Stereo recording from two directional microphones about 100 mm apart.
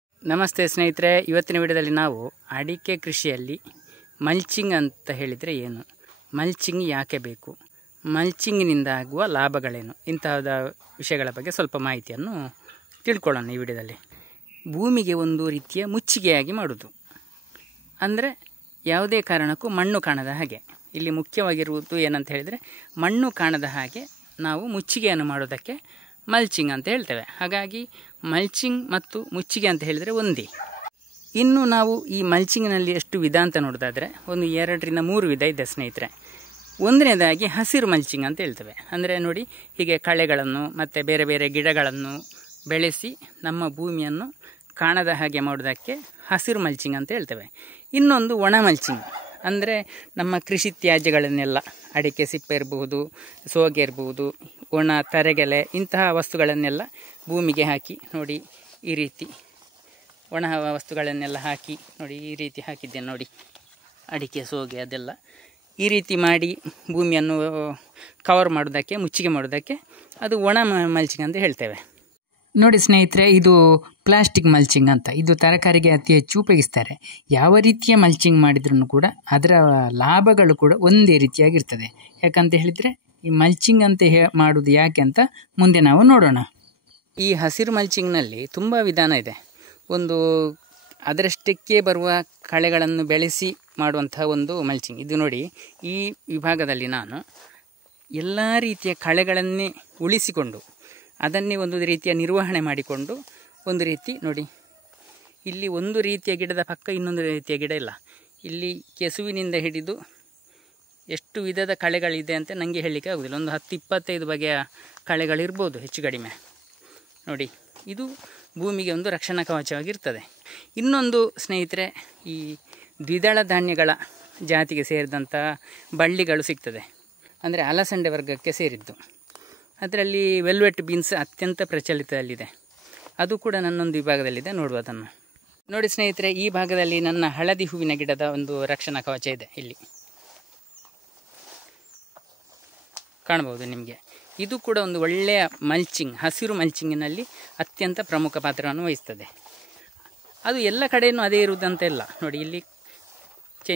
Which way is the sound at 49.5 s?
10° right (ahead or behind).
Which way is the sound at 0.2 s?
20° right (ahead or behind).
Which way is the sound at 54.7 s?
5° right (ahead or behind).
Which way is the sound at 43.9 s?
25° right (ahead or behind).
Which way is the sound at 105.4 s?
25° right (ahead or behind).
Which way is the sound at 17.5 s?
20° right (ahead or behind).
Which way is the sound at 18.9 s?
25° right (ahead or behind).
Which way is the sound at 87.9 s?
35° right (ahead or behind).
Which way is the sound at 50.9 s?
15° right (ahead or behind).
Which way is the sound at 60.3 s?
10° right (ahead or behind).